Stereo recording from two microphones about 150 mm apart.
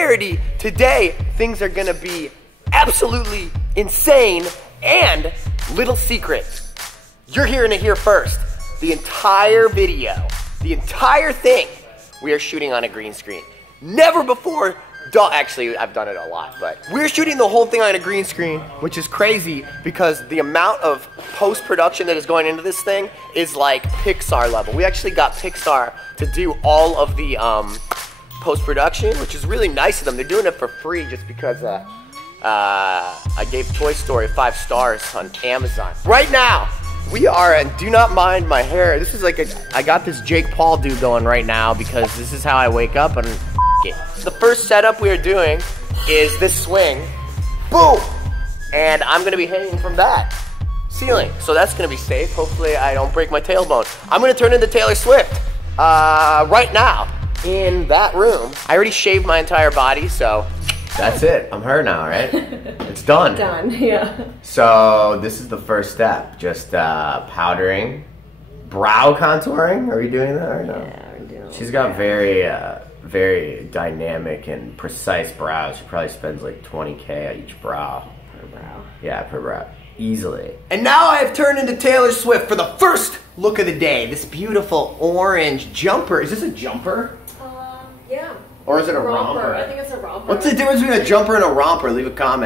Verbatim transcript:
Today, things are gonna be absolutely insane, and little secret, you're hearing it here first. The entire video, the entire thing, we are shooting on a green screen. Never before done, actually I've done it a lot, but we're shooting the whole thing on a green screen, which is crazy because the amount of post-production that is going into this thing is like Pixar level. We actually got Pixar to do all of the um, post-production, which is really nice of them. They're doing it for free just because uh, uh, I gave Toy Story five stars on Amazon. Right now, we are, and do not mind my hair. This is like a, I got this Jake Paul dude going right now because this is how I wake up and f it. The first setup we are doing is this swing. Boom! And I'm gonna be hanging from that ceiling. So that's gonna be safe. Hopefully I don't break my tailbone. I'm gonna turn into Taylor Swift uh, right now. In that room. I already shaved my entire body, so that's it. I'm her now, right? It's done. Done, yeah. So this is the first step. Just uh, powdering, brow contouring. Are we doing that or no? Yeah, we're doing. She's got very, uh, very dynamic and precise brows. She probably spends like twenty K on each brow. Per brow. Yeah, per brow. Easily. And now I have turned into Taylor Swift for the first look of the day. This beautiful orange jumper. Is this a jumper? Yeah. Or is it a romper? romper? I think it's a romper. What's the difference between a jumper and a romper? Leave a comment.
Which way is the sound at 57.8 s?
30° right (ahead or behind).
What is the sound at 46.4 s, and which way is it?
A woman's voice, 35° right (ahead or behind).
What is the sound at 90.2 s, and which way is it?
Speech, 5° right (ahead or behind).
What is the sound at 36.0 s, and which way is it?
Speech, 15° right (ahead or behind).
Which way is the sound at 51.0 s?
10° right (ahead or behind).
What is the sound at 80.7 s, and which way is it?
Speech, centre (ahead or behind).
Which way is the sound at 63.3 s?
35° right (ahead or behind).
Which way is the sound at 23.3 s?
Centre (ahead or behind).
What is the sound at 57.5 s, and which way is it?
Speech, 15° right (ahead or behind).